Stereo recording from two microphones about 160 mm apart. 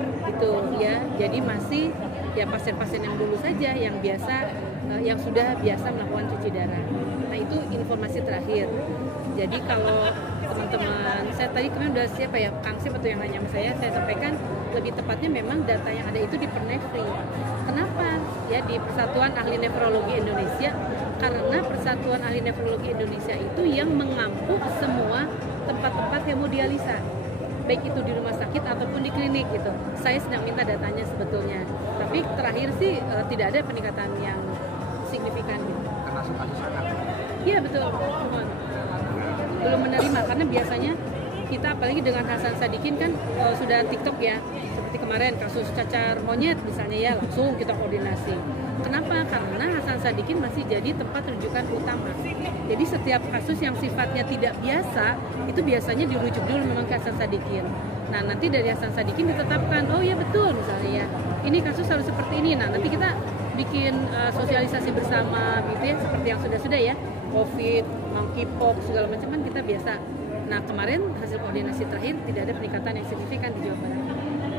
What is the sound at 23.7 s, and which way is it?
Speech, 90° right.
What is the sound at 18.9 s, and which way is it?
Speech, 90° right.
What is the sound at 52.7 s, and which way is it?
Speech, 90° right.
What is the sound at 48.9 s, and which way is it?
Speech, 90° right.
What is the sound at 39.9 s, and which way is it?
Speech, 90° right.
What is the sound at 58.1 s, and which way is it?
Speech, 90° right.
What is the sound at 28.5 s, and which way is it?
Speech, 90° right.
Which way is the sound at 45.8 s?
90° right.